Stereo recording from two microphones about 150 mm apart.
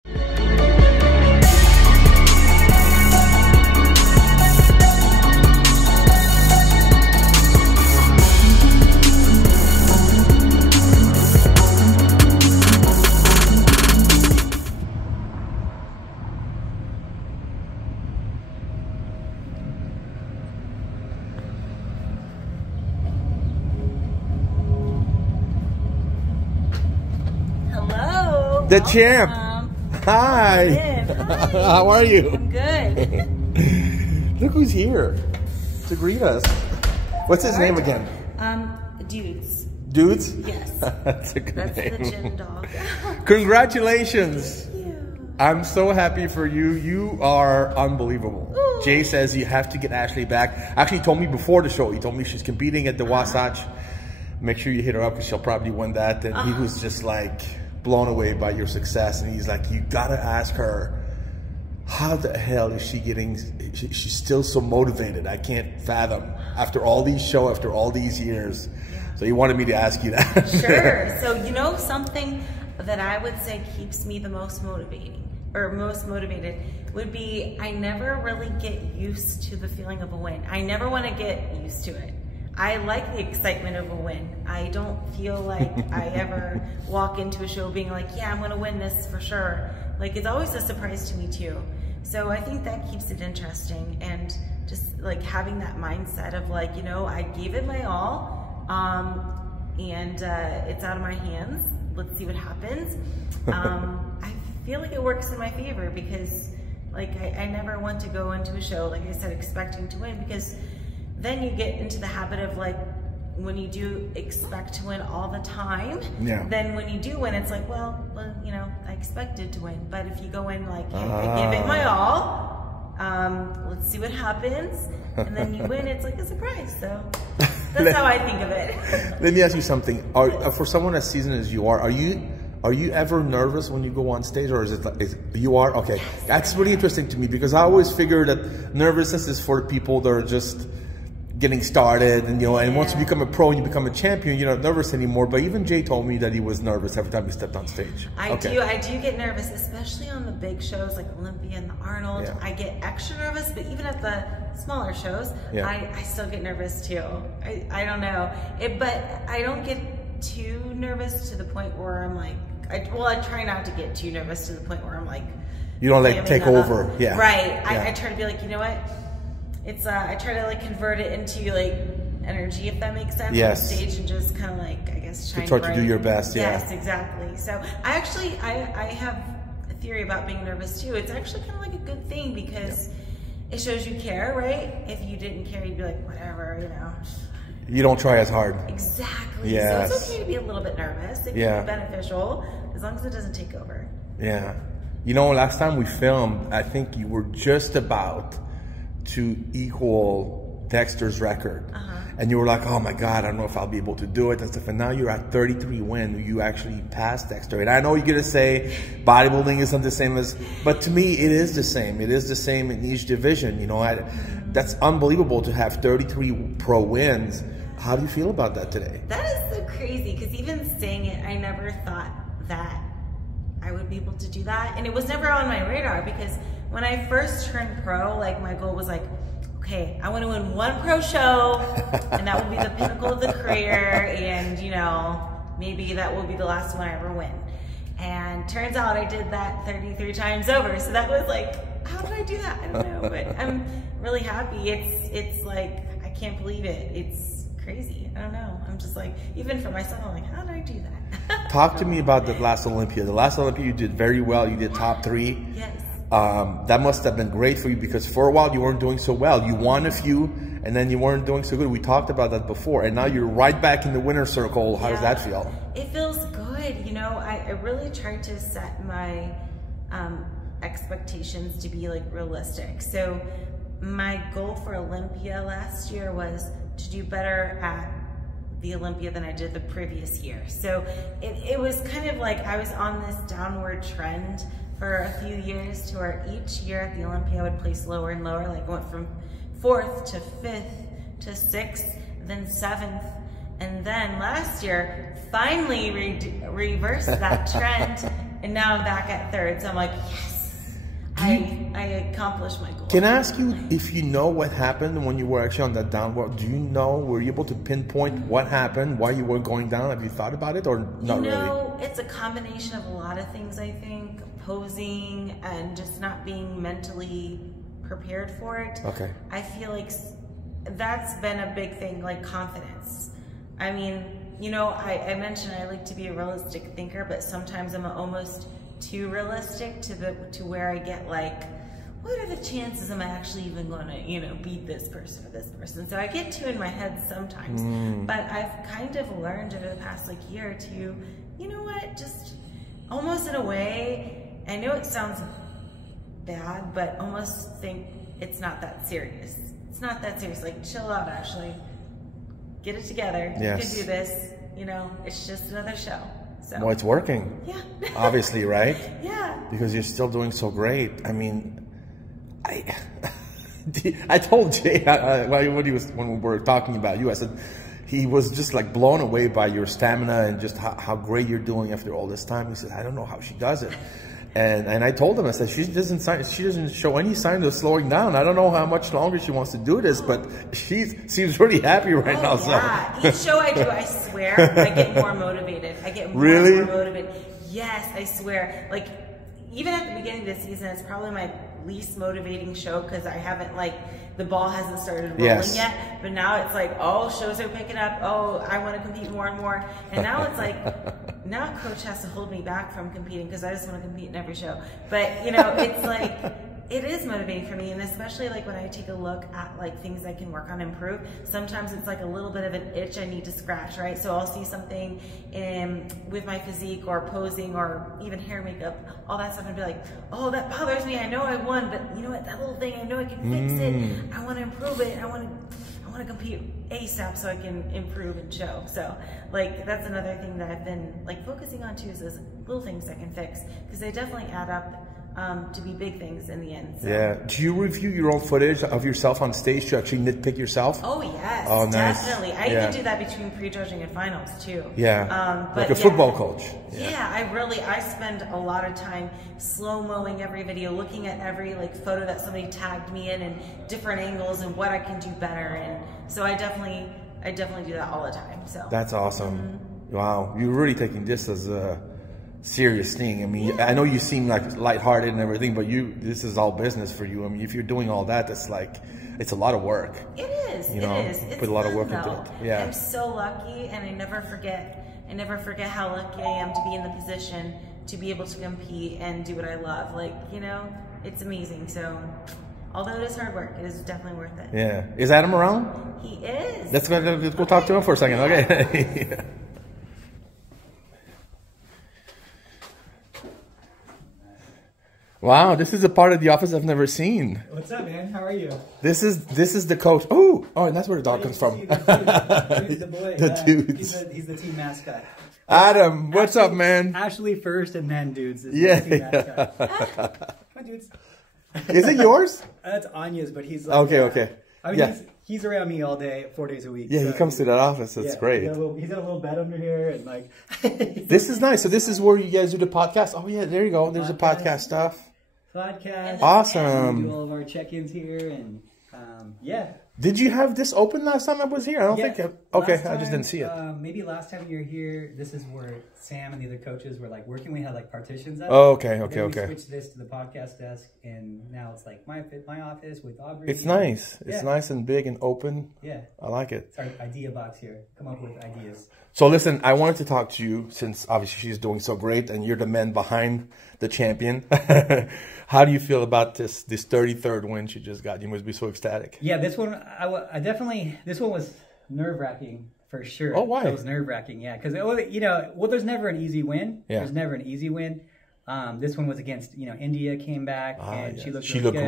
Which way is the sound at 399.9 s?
15° right (ahead or behind).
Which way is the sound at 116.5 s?
Centre (ahead or behind).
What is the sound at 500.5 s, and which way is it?
Speech, 25° right (ahead or behind).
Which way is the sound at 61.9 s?
20° right (ahead or behind).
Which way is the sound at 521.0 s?
15° right (ahead or behind).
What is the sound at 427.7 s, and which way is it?
A woman's voice, 10° right (ahead or behind).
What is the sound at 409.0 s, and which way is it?
A woman's voice, 5° right (ahead or behind).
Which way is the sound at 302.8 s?
20° right (ahead or behind).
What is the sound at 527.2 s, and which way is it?
Speech, 65° left (ahead or behind).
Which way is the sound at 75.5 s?
Centre (ahead or behind).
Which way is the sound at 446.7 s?
5° right (ahead or behind).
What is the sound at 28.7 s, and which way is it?
A man's voice, 15° right (ahead or behind).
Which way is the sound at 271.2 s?
Centre (ahead or behind).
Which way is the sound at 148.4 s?
Centre (ahead or behind).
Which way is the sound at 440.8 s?
Centre (ahead or behind).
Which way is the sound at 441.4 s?
20° right (ahead or behind).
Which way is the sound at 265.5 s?
Centre (ahead or behind).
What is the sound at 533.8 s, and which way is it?
Speech, 15° left (ahead or behind).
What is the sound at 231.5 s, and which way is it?
Speech, 20° right (ahead or behind).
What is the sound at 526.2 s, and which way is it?
Speech, 15° right (ahead or behind).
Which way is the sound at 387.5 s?
Centre (ahead or behind).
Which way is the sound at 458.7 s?
15° right (ahead or behind).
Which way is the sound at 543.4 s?
10° right (ahead or behind).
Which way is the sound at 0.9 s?
Centre (ahead or behind).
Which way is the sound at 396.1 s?
5° right (ahead or behind).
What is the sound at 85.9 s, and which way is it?
A woman's voice, centre (ahead or behind).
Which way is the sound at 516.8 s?
20° right (ahead or behind).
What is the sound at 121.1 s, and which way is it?
A man's voice, 20° right (ahead or behind).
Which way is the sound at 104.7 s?
10° right (ahead or behind).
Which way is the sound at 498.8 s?
20° right (ahead or behind).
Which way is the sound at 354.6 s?
5° right (ahead or behind).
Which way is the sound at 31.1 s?
30° right (ahead or behind).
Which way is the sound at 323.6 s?
Centre (ahead or behind).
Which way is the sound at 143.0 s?
20° right (ahead or behind).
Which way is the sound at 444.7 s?
20° right (ahead or behind).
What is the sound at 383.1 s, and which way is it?
Speech, centre (ahead or behind).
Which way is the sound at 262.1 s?
15° right (ahead or behind).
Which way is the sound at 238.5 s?
Centre (ahead or behind).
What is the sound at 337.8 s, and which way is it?
A man's voice, 25° right (ahead or behind).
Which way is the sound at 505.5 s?
15° right (ahead or behind).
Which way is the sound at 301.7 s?
Centre (ahead or behind).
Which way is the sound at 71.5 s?
Centre (ahead or behind).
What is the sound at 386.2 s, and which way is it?
Speech, 15° right (ahead or behind).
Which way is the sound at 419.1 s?
10° right (ahead or behind).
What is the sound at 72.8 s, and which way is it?
A woman's voice, centre (ahead or behind).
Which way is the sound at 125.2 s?
20° right (ahead or behind).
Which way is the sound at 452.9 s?
5° right (ahead or behind).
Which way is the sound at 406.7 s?
5° right (ahead or behind).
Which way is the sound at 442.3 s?
Centre (ahead or behind).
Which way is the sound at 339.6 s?
15° right (ahead or behind).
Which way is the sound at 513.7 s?
25° right (ahead or behind).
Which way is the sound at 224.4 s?
Centre (ahead or behind).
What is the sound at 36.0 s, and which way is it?
Speech, 25° right (ahead or behind).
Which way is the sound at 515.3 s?
5° right (ahead or behind).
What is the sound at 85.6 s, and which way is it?
Speech, 25° right (ahead or behind).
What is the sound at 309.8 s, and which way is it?
A man's voice, 20° right (ahead or behind).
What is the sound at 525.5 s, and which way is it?
Speech, 65° left (ahead or behind).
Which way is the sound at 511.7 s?
25° right (ahead or behind).